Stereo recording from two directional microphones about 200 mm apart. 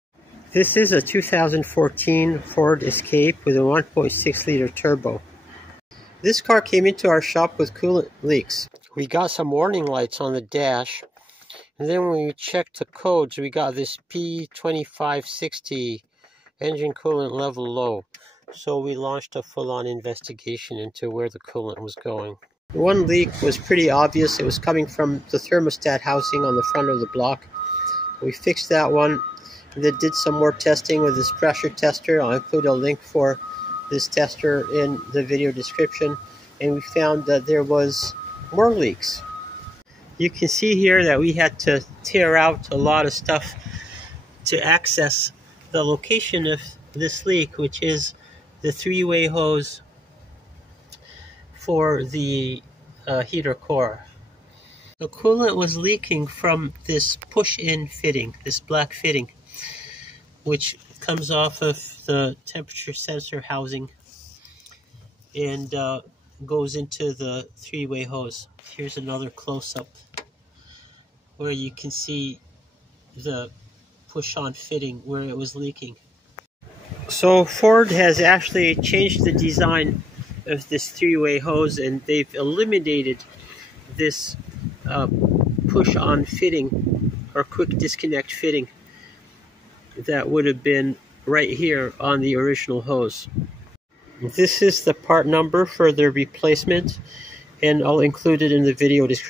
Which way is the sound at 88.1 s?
5° right (ahead or behind).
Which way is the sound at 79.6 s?
5° right (ahead or behind).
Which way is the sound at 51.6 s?
15° right (ahead or behind).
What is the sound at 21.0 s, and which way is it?
Speech, centre (ahead or behind).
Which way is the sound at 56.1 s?
10° right (ahead or behind).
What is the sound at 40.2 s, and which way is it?
Speech, centre (ahead or behind).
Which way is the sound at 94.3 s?
Centre (ahead or behind).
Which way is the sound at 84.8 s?
10° right (ahead or behind).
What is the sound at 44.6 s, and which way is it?
Speech, 15° right (ahead or behind).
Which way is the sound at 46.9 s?
65° right (ahead or behind).